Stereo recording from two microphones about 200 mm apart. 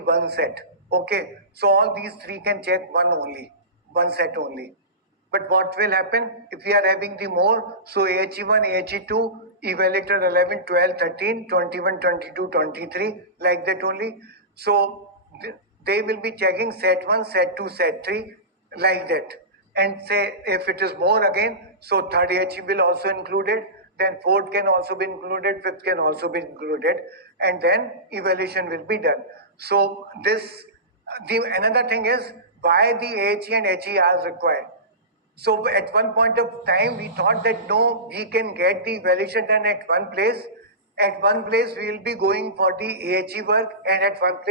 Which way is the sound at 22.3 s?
50° right (ahead or behind).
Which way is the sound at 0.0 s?
55° right (ahead or behind).